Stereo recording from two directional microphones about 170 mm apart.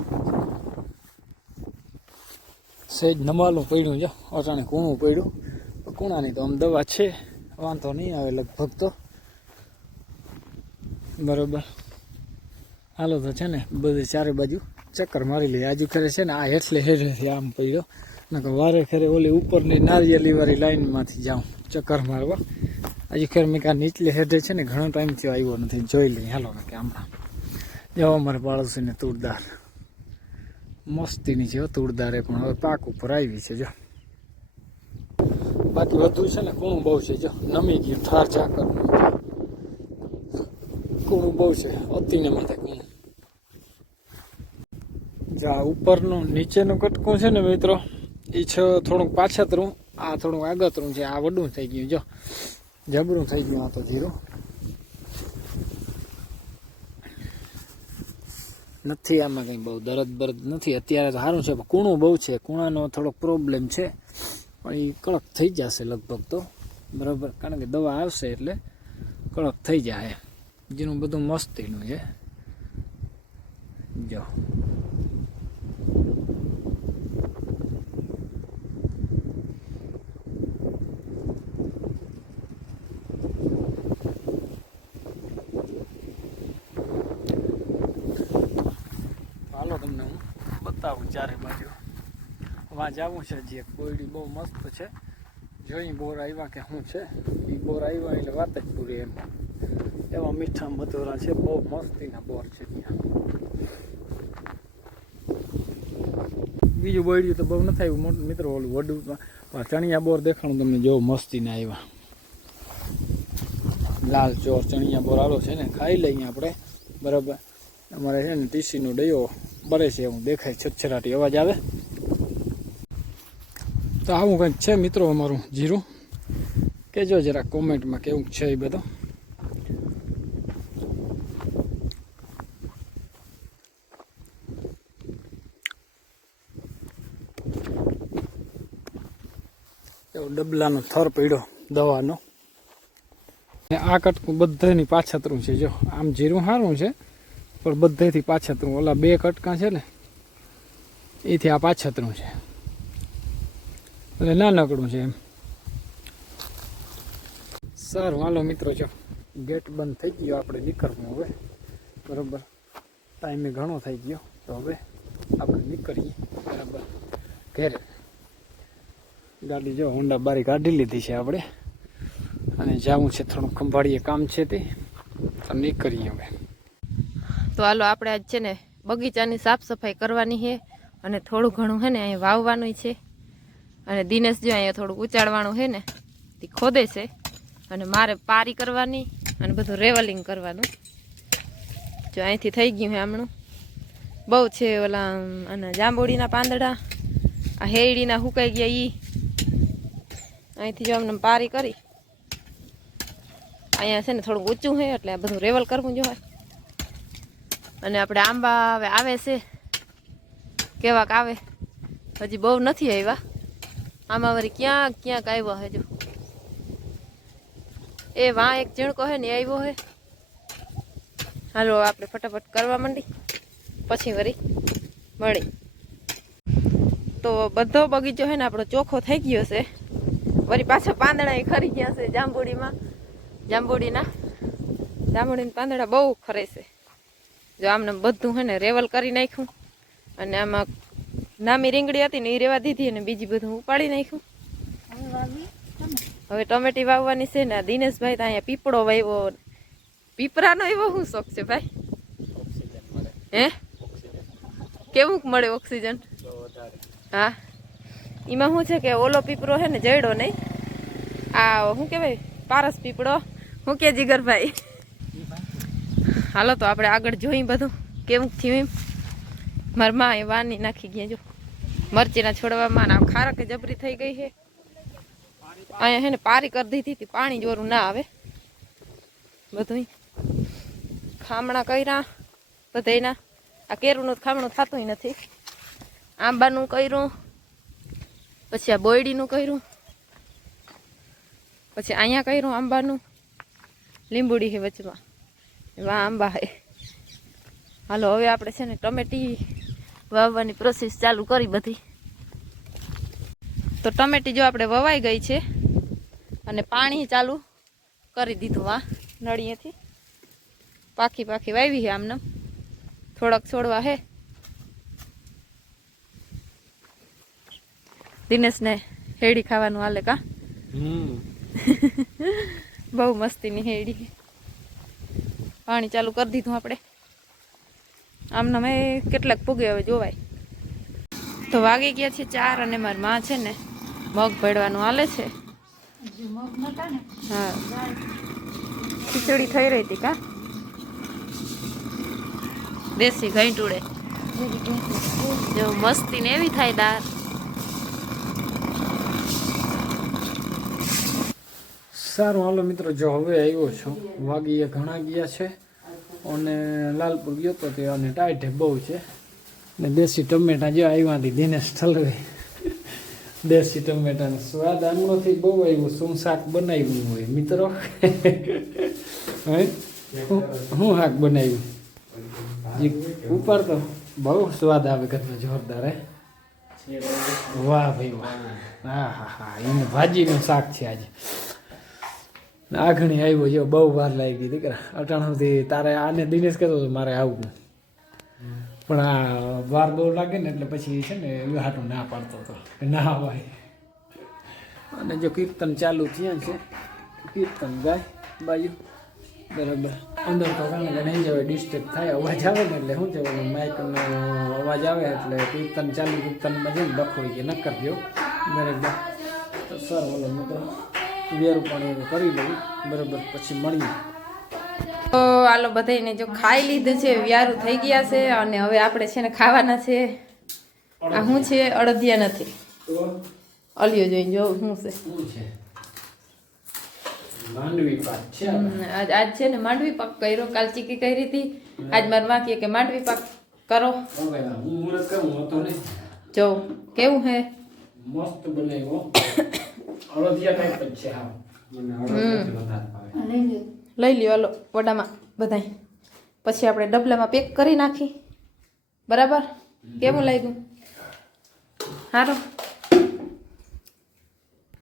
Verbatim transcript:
સહેજ નમાલું પડ્યું છે, અચાણે કૂણું પડ્યું. કૂણાની તો આમ દવા છે, વાંધો નહીં આવે લગભગ તો. બરાબર, હાલો તો છે ને બધી ચારે બાજુ ચક્કર મારી લઈએ. આજુ ખરે છે ને આ હેઠલે હેઠેથી આમ પડ્યો, નકર વારે ખરે ઓલી ઉપરની નારિયેલી વાળી લાઈનમાંથી જાઉં ચક્કર મારવા. આજે ખેર મેં કાં નીચલે હેઠે છે ને ઘણો ટાઈમથી આવ્યો નથી, જોઈ લઈએ હાલો કે હમણાં. જાઓ અમારે પાડોશીને તુરદાર મસ્તીની છે તુરદાર, એ પણ હવે પાક ઉપર આવી છે. જો બાકી વધુ છે ને કૂણું બહુ છે, જો નમી ગયું થાર ઝાકર કૂણું બહુ છે, અતિને માથે કૂણું. જા ઉપરનું નીચેનું કટકું છે ને મિત્રો, એ છે થોડુંક પાછતરું, આ થોડુંક આગતરું છે, આ વડું થઈ ગયું. જો જબરું થઈ ગયું આ તો જીરું નથી, આમાં કંઈ બહુ દરદ બરદ નથી અત્યારે તો. સારું છે, કૂણું બહુ છે, કૂણાનો થોડોક પ્રોબ્લેમ છે, પણ એ કડક થઈ જશે લગભગ તો. બરાબર, કારણ કે દવા આવશે એટલે કડક થઈ જાય. જેનું બધું મસ્તીનું છે. જો હાલો તમને હું બતાવું ચારે બાજુ. વાં જવું છે, જે કોયડી બહુ મસ્ત છે. જોઈ બોર આવ્યા કે શું છે, એ બોર આવ્યા એટલે વાત જ પૂરી. એમ એવા મીઠા મધુરા છે, બહુ મસ્તીના બોર છે ત્યાં. બીજું બોયડ્યું તો બહુ નથી આવ્યું મિત્રો, ઓલું વડું ચણિયા બોર દેખાણું તમને, જો મસ્તીના આવ્યા લાલ ચોર ચણિયા બોર આલો છે ને, ખાઈ લઈએ આપણે. બરાબર, અમારે છે ને ટીસીનો ડયો બરે છે, એવું દેખાય છછરાટી અવાજ આવે તો આવું કંઈક છે મિત્રો અમારું જીરું. કહેજો જરા કોમેન્ટમાં કેવું છે એ બધું. એવો ડબલાનો થર પડ્યો દવાનો. આ કટકું બધાની પાછતરું છે. જો આમ જીરું સારું છે, પણ બધેથી પાછતરું. ઓલા બે કટકા છે ને એથી આ પાછતરું છે, એટલે નાનકડું છે એમ. સારું હાલો મિત્રો, જો ગેટ બંધ થઈ ગયો, આપણે નીકળવું હવે. બરાબર, ટાઈમે ઘણો થઈ ગયો, તો હવે આપણે નીકળીએ. બરાબર, ઘેરે ગાડી જો હોન્ડા બારી કાઢી લીધી છે આપણે, અને જવું છે થોડું ખંભાળીએ કામ છે તે, તો નીકળીએ હવે. તો હાલો આપણે આજ છે ને બગીચાની સાફ સફાઈ કરવાની છે, અને થોડું ઘણું છે ને અહીંયા વાવવાનું છે. અને દિનેશ જો અહીંયા થોડુંક ઉચાડવાનું છે ને તે ખોદે છે, અને મારે પારી કરવાની અને બધું રેવલિંગ કરવાનું. જો અહીંથી થઈ ગયું છે હમણાં બહુ છે. ઓલા અને જાંબોડીના પાંદડા આ હેડીના હુકાઈ ગયા, એ અહીંથી જો અમને પારી કરી. અહીંયા છે ને થોડુંક ઊંચું છે એટલે આ બધું રેવલ કરવું જોઈએ. અને આપણે આંબા હવે આવે છે, કેવાક આવે, હજી બહુ નથી આવ્યા. આમાં વળી ક્યાંક ક્યાંક આવ્યો હે. જો એ વાં એક ઝીણકો હે ને આવ્યો હે. હાલો આપણે ફટાફટ કરવા માંડી, પછી વળી મળી. તો બધો બગીચો હે ને આપણો ચોખ્ખો થઈ ગયો છે. વળી પાછા પાંદડા ખરી ગયા છે જાંબુડીમાં. જાંબુડીના જાંબુડીના પાંદડા બહુ ખરે છે. જો આમને બધું હે ને રેવલ કરી નાખ્યું અને આમાં નામી રીંગણી હતી ને એ રેવા દીધી અને બીજી બધું ઉપાડી નાખ્યું. હવે ટમેટી વાવવાની છે ને. દિનેશભાઈ તો અહીંયા પીપળો વાવ્યો. પીપરાનો એવો શું શોખ છે ભાઈ? હે કેવું મળે ઓક્સિજન? હા એમાં શું છે કે ઓલો પીપરો હે ને જડ્યો નહીં, આ શું કહેવાય પારસ પીપળો. શું કે જીગરભાઈ? હાલો તો આપણે આગળ જોઈ બધું કેવું થયું એમ. મારા માં એ વાની નાખી ગયા જો મરચીના છોડવામાં. આમ ખારક જબરી થઈ ગઈ છે. અહીંયા હે ને પારી કરી દીધી હતી, પાણી જોરું ના આવે. બધું ખામણા કર્યા બધાના. આ કેરુંનું ખામણું થતું નથી. આંબાનું કર્યું, પછી આ બોયડીનું કર્યું, પછી અહીંયા કર્યું આંબાનું. લીંબુડી છે વચમાં, એમાં આંબા છે. હાલો હવે આપણે છે ને ટમેટી વાવવાની પ્રોસેસ ચાલુ કરી બધી. તો ટમેટી જો આપણે વવાઈ ગઈ છે અને પાણી ચાલુ કરી દીધું આ નળીએથી. પાખી પાખી વાવી છે આમને, થોડાક છોડવા હે. દિનેશને હેડી ખાવાનું હાલે કા? બહુ મસ્તીની હેડી. પાણી ચાલુ કરી દીધું આપણે. આમને મેં કેટલાક પૂગે હવે જોવાય. તો વાગી ગયા છે ચાર અને મારી માં છે ને મગ ભેળવાનું હાલે છે. હા ખીચડી થઈ રહી હતી કા? દેશી ઘઈટુડે જો મસ્તી ને એવી થાય દાળ. સારું હાલો મિત્રો, જો હવે આવ્યો છું. વાગી ઘણા ગયા છે અને લાલપુર ગયો તો તે અને ટાઈટે બહુ છે ને. દેશી ટમેટા જો આવ્યાથી દિનેશ ઠલવે. દેશી ટમેટાનો સ્વાદ આમનોથી બહુ આવ્યું. શું શાક બનાવ્યું હોય મિત્રો? શું શાક બનાવ્યું? ઉપર તો બહુ સ્વાદ આવે ઘરમાં જોરદાર. હે વાહ ભાઈ વાહ. હા હા હા એને ભાજીનું શાક છે આજે. આઘણી આવ્યો જો બહુ વાર લાગી દીકરા. અટાણ સુધી તારે આને દિનેશ કહેતો હતો મારે આવવું, પણ આ વાર બહુ લાગે ને એટલે પછી છે ને એવું હાટું ના પાડતો હતો કે ના આવાય. અને જો કીર્તન ચાલુ થયા છે, કીર્તન ગાય બાજુ બરાબર. અંદર તો કારણ કે નહીં જવાય, ડિસ્ટર્બ થાય. અવાજ આવે ને એટલે શું છે માઇકનો અવાજ આવે એટલે કીર્તન ચાલુ કીર્તનમાં જઈને બખોઈ કે ન કરજો બરાબર. તો સર બોલો મિત્રો વેરું પણ કરી લઉં બરાબર, પછી મળીએ. તો આલો બધાને જો ખાઈ લીધું છે, વ્યારું થઈ ગયા છે અને હવે આપણે છે ને ખાવાના છે. આ શું છે? અડદિયા નથી, અલિયો જોઈને જો શું છે. માંડવી પાક છે. આજ આજ છે ને માંડવી પાક કર્યો. કાલ ચીકી કરી હતી, આજ મારી માં કહે કે માંડવી પાક કરો. જો કેવું હે મસ્ત બનાવ્યો. અડદિયા ટાઈપ જ છે. હા લઈ લ્યો હાલો વડામાં બધા. પછી આપણે ડબલામાં પેક કરી નાખી બરાબર. કેવું લાગ્યું? સારું.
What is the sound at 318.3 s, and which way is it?
Speech, 10° left (ahead or behind).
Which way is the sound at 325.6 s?
Centre (ahead or behind).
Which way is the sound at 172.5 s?
5° left (ahead or behind).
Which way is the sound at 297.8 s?
5° left (ahead or behind).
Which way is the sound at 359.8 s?
20° left (ahead or behind).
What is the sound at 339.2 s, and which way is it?
Speech, 15° left (ahead or behind).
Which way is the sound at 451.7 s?
5° right (ahead or behind).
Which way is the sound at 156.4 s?
25° right (ahead or behind).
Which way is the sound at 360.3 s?
10° left (ahead or behind).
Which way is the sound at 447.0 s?
5° left (ahead or behind).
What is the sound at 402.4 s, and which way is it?
Speech, 10° left (ahead or behind).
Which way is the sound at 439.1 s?
Centre (ahead or behind).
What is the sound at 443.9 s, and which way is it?
A woman's voice, centre (ahead or behind).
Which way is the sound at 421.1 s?
Centre (ahead or behind).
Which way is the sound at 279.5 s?
5° right (ahead or behind).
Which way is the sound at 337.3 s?
5° left (ahead or behind).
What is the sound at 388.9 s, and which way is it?
Speech, 15° left (ahead or behind).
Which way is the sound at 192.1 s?
Centre (ahead or behind).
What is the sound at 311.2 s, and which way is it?
A woman's voice, centre (ahead or behind).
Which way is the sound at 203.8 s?
5° left (ahead or behind).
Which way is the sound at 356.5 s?
15° left (ahead or behind).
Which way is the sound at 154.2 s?
Centre (ahead or behind).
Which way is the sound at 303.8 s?
5° left (ahead or behind).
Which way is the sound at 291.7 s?
5° left (ahead or behind).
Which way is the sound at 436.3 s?
Centre (ahead or behind).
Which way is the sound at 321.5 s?
10° left (ahead or behind).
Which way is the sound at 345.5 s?
Centre (ahead or behind).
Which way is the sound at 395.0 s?
10° left (ahead or behind).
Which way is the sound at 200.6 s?
Centre (ahead or behind).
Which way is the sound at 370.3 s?
15° left (ahead or behind).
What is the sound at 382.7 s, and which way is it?
Speech, 5° left (ahead or behind).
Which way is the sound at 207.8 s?
Centre (ahead or behind).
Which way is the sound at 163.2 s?
15° left (ahead or behind).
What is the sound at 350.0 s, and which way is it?
Vehicle, 30° left (ahead or behind).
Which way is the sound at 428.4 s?
10° left (ahead or behind).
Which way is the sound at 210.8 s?
Centre (ahead or behind).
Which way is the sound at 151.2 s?
Centre (ahead or behind).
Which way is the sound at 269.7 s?
5° left (ahead or behind).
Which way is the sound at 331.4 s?
Centre (ahead or behind).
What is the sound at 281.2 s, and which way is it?
Speech, centre (ahead or behind).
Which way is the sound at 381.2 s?
Centre (ahead or behind).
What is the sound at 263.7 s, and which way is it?
Speech, 10° left (ahead or behind).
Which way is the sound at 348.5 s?
25° left (ahead or behind).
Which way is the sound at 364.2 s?
5° right (ahead or behind).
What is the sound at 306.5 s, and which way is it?
Speech, centre (ahead or behind).